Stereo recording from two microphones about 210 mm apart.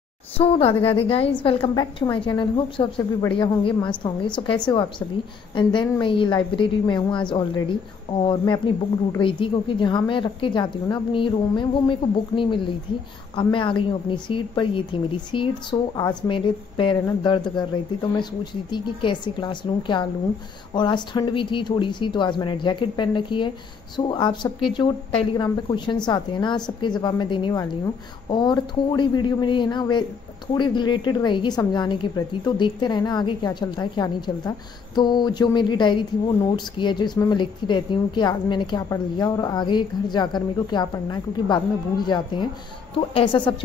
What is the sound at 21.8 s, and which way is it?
A woman's voice, 20° left (ahead or behind).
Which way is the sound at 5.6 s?
20° left (ahead or behind).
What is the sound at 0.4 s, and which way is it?
A woman's voice, 25° left (ahead or behind).